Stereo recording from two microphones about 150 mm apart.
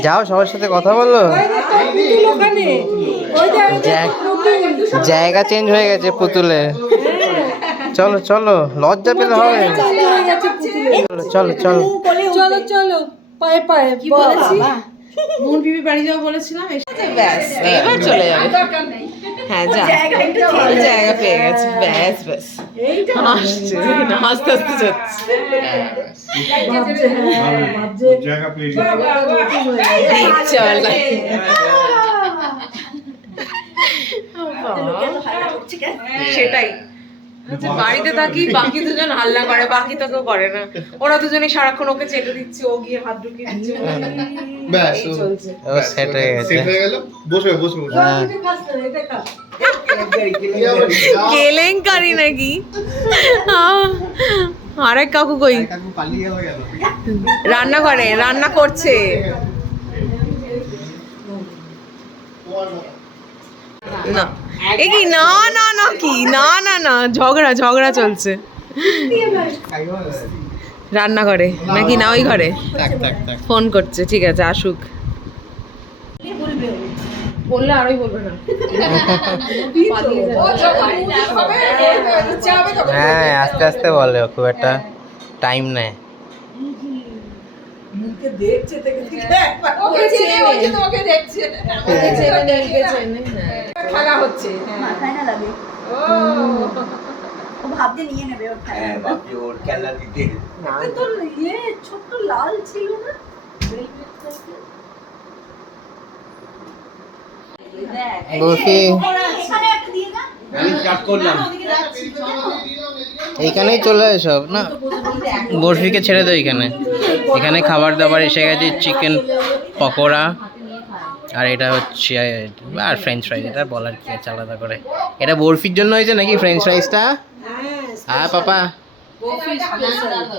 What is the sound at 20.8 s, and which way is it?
A woman's voice, 50° left (ahead or behind).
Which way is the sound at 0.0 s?
15° right (ahead or behind).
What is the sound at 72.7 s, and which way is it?
Speech, 70° left (ahead or behind).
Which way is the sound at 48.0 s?
40° left (ahead or behind).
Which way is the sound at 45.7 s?
5° left (ahead or behind).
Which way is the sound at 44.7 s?
90° left.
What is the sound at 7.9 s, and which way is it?
Speech, 5° right (ahead or behind).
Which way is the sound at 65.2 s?
5° left (ahead or behind).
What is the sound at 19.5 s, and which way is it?
A woman's voice, 50° left (ahead or behind).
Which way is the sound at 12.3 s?
90° right.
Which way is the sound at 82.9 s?
10° left (ahead or behind).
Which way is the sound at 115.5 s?
15° left (ahead or behind).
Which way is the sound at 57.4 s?
Centre (ahead or behind).